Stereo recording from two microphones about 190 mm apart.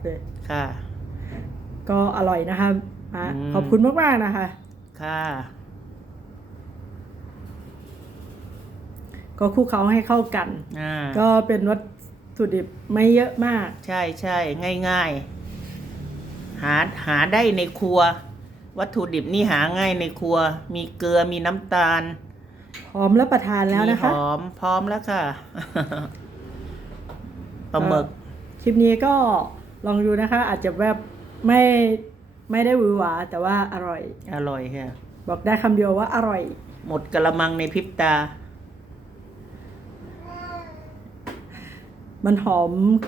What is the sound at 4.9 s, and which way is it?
Speech, centre (ahead or behind).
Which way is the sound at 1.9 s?
15° right (ahead or behind).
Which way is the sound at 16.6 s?
Centre (ahead or behind).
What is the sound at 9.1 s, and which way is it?
A woman's voice, 10° right (ahead or behind).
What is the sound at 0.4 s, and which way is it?
Speech, centre (ahead or behind).